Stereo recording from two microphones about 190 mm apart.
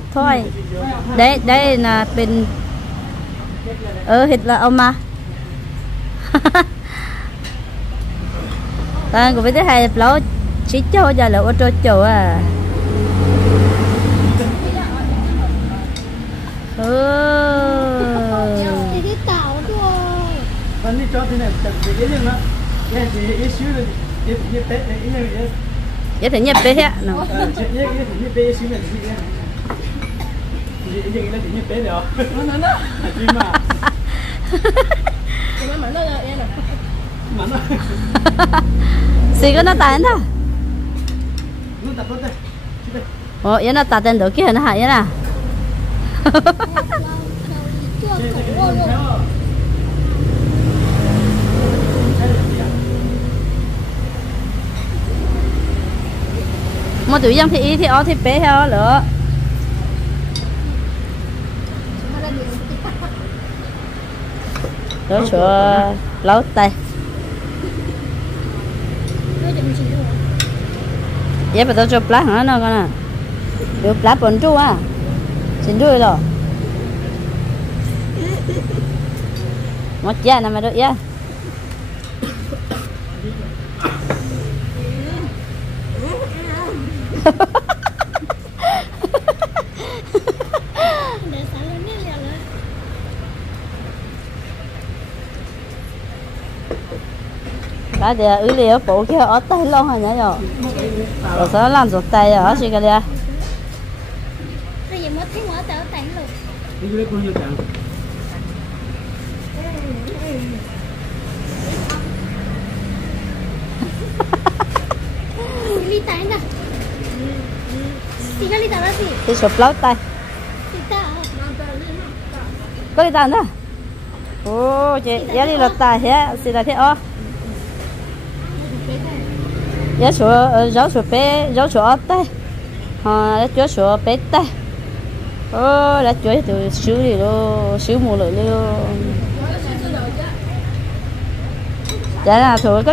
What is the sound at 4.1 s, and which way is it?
Speech, centre (ahead or behind).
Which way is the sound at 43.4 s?
Centre (ahead or behind).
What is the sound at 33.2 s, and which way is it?
Speech, centre (ahead or behind).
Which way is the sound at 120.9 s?
70° left (ahead or behind).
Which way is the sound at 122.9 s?
10° left (ahead or behind).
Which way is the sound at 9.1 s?
5° left (ahead or behind).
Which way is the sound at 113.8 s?
10° left (ahead or behind).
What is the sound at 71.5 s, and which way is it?
Speech, 5° right (ahead or behind).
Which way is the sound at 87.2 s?
10° left (ahead or behind).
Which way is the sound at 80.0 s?
5° left (ahead or behind).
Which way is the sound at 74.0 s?
10° left (ahead or behind).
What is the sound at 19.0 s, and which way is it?
Children playing, 45° left (ahead or behind).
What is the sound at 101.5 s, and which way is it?
A woman's voice, centre (ahead or behind).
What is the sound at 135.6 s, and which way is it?
Speech, centre (ahead or behind).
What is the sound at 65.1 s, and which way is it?
Speech, 5° left (ahead or behind).